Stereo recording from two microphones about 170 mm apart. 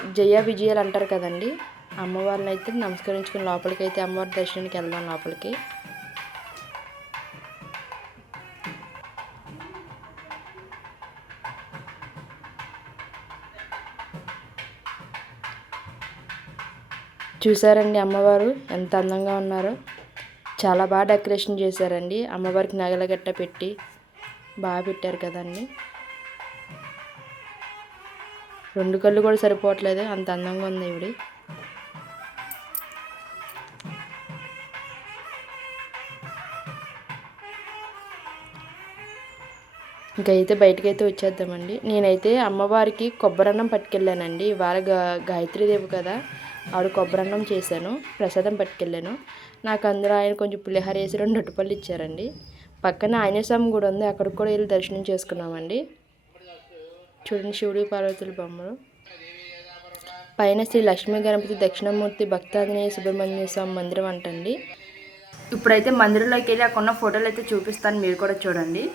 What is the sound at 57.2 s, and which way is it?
A woman's voice, centre (ahead or behind).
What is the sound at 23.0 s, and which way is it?
A woman's voice, 5° left (ahead or behind).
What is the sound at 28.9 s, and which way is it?
A woman's voice, centre (ahead or behind).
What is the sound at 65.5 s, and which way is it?
Speech, 10° right (ahead or behind).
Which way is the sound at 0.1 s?
5° left (ahead or behind).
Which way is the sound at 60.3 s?
Centre (ahead or behind).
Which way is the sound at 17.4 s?
5° left (ahead or behind).